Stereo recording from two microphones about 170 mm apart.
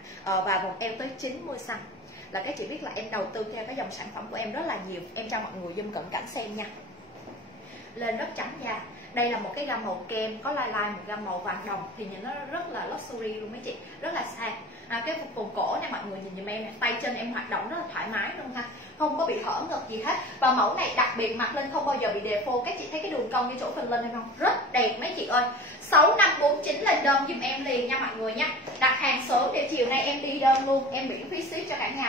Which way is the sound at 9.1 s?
15° left (ahead or behind).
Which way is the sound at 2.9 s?
15° left (ahead or behind).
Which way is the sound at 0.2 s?
20° left (ahead or behind).